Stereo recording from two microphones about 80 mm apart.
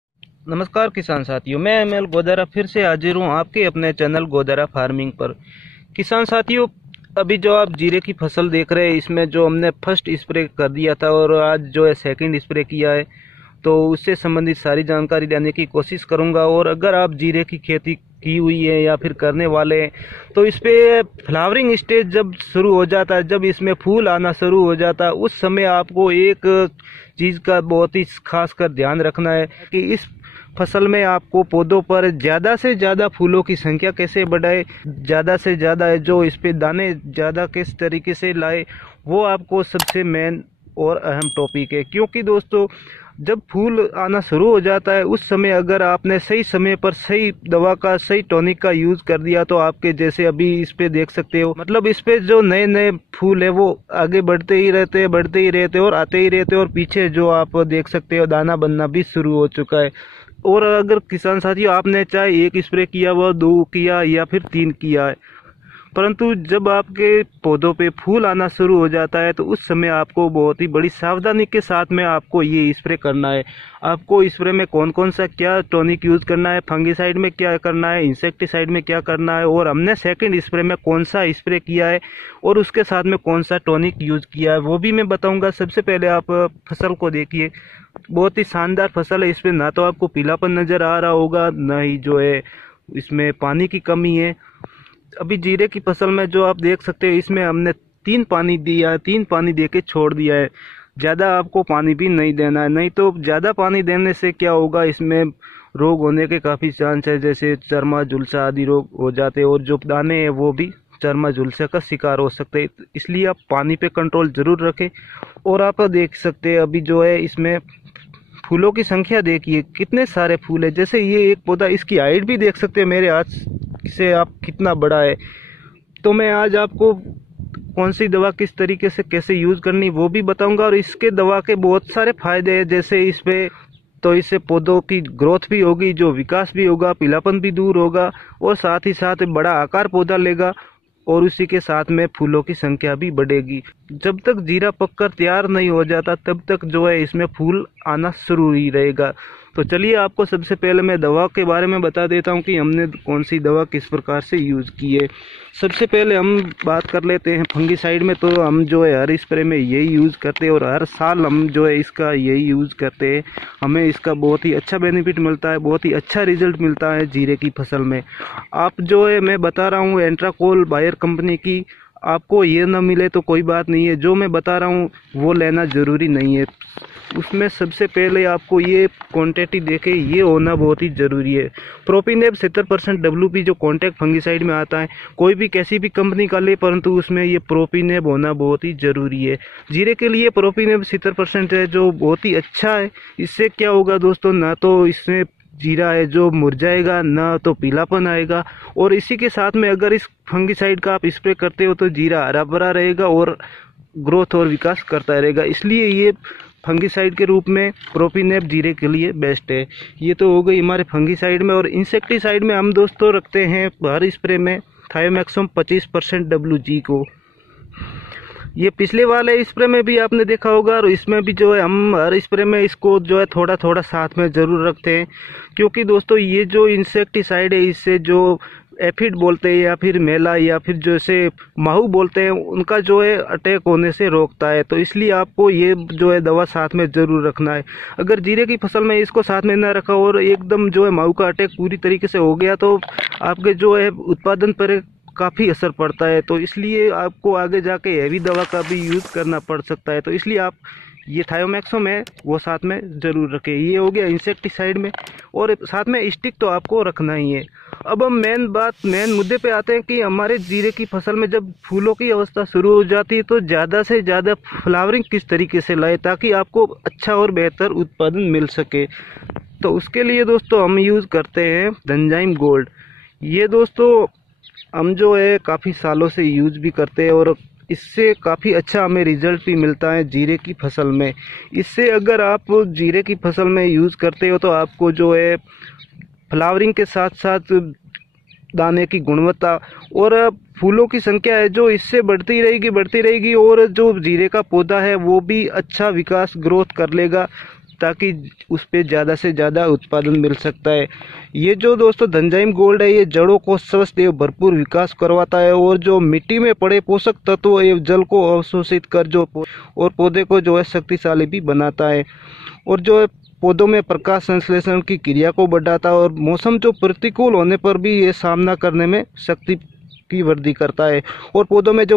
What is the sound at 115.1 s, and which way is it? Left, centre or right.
Speech, right.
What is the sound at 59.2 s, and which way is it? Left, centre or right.
Speech, right.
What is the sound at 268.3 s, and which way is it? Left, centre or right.
Speech, right.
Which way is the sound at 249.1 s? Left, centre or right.
Right.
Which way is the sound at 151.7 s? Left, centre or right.
Right.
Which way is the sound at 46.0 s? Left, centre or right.
Right.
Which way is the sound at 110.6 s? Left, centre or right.
Right.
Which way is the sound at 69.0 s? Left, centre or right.
Right.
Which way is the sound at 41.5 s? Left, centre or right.
Right.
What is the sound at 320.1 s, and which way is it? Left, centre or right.
Speech, right.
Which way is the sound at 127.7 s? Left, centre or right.
Right.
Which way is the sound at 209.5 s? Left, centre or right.
Right.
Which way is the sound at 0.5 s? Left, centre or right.
Centre.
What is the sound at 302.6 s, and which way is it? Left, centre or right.
Speech, right.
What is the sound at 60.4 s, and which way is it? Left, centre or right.
Speech, right.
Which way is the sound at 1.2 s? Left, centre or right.
Centre.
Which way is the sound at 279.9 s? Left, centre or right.
Right.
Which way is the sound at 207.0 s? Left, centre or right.
Right.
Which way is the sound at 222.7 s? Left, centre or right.
Centre.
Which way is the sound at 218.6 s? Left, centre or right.
Right.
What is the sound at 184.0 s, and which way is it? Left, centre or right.
Speech, right.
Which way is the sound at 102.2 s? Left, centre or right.
Right.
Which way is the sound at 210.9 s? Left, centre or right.
Right.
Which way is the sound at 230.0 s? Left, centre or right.
Right.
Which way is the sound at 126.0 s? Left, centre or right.
Right.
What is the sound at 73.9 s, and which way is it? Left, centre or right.
Speech, right.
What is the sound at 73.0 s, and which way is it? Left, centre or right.
Speech, right.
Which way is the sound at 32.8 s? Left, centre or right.
Right.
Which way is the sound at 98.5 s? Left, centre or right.
Right.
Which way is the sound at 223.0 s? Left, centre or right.
Right.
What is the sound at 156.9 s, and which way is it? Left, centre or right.
Speech, right.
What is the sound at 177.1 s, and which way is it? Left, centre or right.
Speech, right.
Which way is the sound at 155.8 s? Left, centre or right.
Right.